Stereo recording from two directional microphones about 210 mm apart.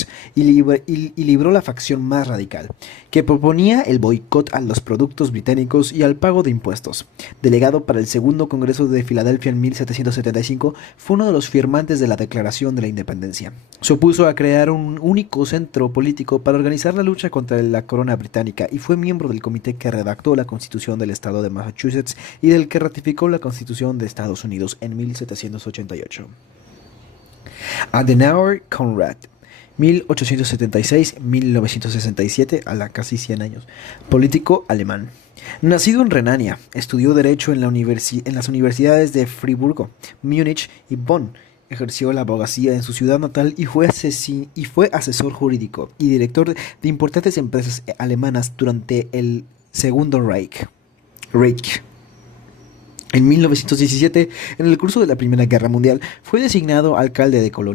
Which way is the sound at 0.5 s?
40° left (ahead or behind).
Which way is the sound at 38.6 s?
45° left (ahead or behind).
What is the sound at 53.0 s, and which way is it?
Speech, 45° left (ahead or behind).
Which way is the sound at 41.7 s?
35° left (ahead or behind).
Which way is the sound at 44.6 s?
45° left (ahead or behind).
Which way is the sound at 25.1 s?
25° left (ahead or behind).